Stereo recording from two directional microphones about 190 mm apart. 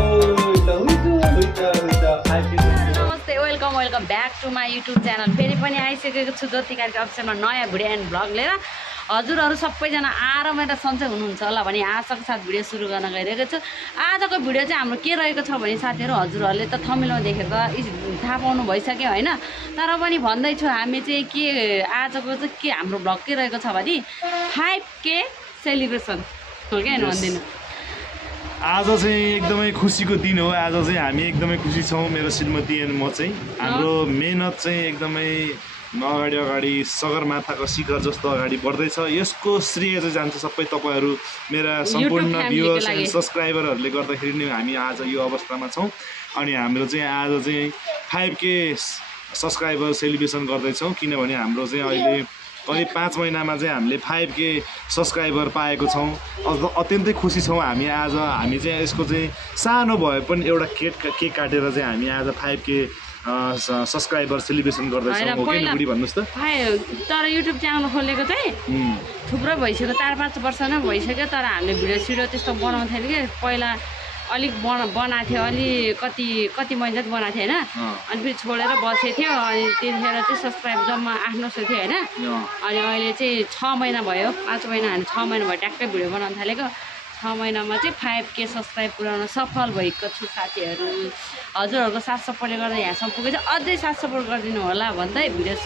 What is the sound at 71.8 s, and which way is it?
Speech, centre (ahead or behind).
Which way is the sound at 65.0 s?
Centre (ahead or behind).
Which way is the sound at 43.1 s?
10° left (ahead or behind).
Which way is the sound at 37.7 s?
15° left (ahead or behind).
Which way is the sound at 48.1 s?
15° left (ahead or behind).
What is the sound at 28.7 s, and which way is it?
Speech, 15° left (ahead or behind).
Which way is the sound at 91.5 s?
Centre (ahead or behind).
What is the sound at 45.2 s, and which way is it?
Speech, centre (ahead or behind).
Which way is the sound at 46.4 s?
15° left (ahead or behind).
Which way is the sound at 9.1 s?
5° left (ahead or behind).